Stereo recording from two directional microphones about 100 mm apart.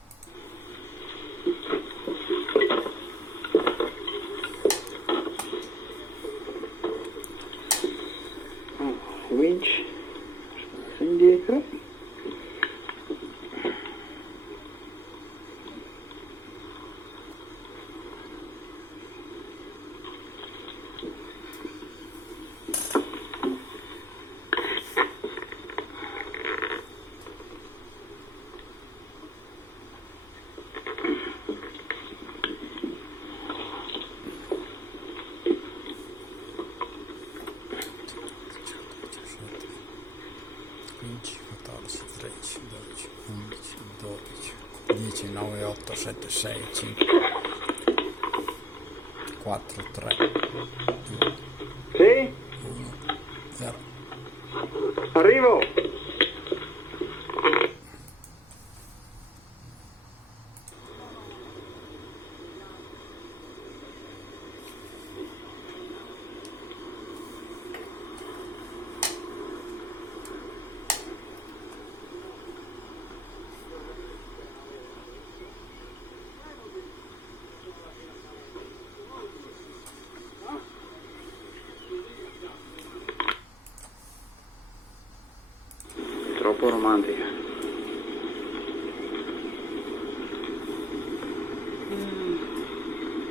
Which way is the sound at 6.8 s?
30° left (ahead or behind).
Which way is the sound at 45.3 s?
30° right (ahead or behind).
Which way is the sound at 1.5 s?
25° left (ahead or behind).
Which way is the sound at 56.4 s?
30° left (ahead or behind).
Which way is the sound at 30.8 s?
30° left (ahead or behind).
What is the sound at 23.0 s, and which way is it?
Mechanisms, 30° left (ahead or behind).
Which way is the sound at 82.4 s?
30° left (ahead or behind).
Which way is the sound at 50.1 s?
30° left (ahead or behind).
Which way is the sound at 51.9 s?
30° left (ahead or behind).